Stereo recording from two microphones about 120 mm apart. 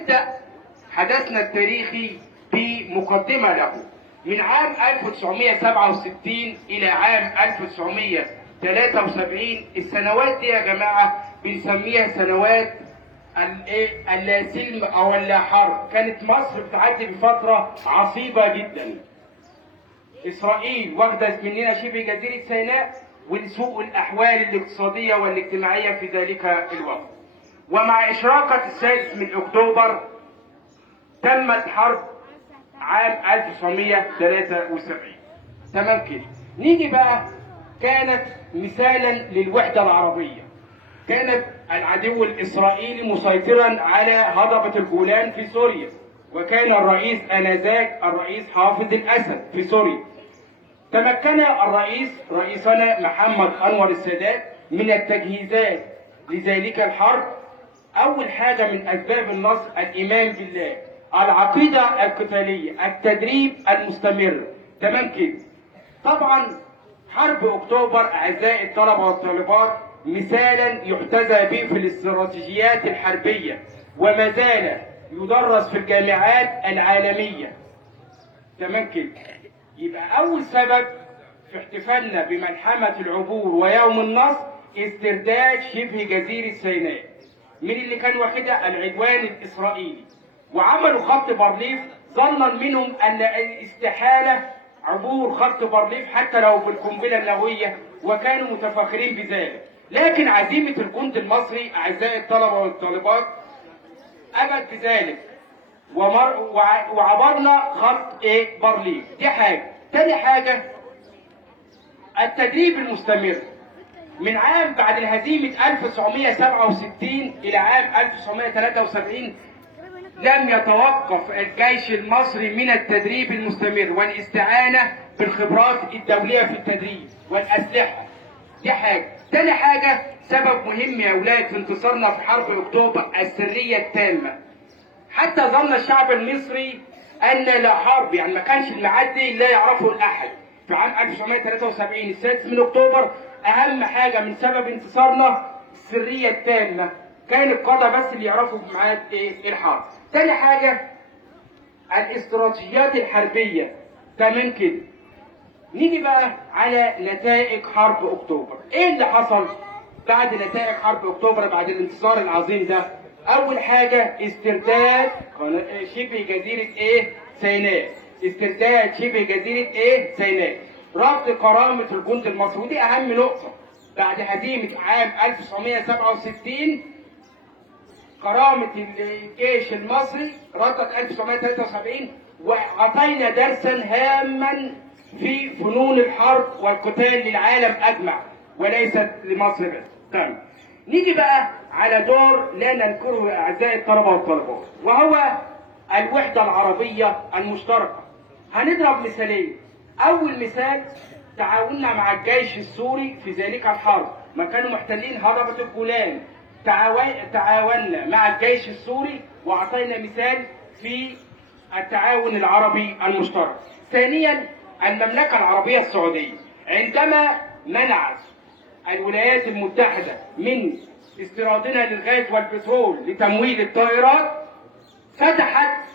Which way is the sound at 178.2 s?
70° right (ahead or behind).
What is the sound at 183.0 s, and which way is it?
Speech, 70° right (ahead or behind).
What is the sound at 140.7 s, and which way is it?
A man's voice, 90° right.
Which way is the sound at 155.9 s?
60° right (ahead or behind).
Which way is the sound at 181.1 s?
75° right (ahead or behind).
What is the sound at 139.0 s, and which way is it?
A man's voice, 90° right.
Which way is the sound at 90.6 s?
65° right (ahead or behind).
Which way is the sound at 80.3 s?
70° right (ahead or behind).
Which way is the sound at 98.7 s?
70° right (ahead or behind).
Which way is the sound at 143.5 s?
90° right.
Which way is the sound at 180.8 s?
65° right (ahead or behind).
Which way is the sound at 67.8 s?
65° right (ahead or behind).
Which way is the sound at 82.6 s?
80° right.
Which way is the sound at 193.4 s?
90° right.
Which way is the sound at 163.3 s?
65° right (ahead or behind).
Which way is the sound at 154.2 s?
90° right.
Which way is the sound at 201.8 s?
65° left (ahead or behind).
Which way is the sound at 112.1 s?
75° right (ahead or behind).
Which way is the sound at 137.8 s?
90° right.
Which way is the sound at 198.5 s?
65° left (ahead or behind).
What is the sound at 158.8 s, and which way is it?
A man's voice, 65° right (ahead or behind).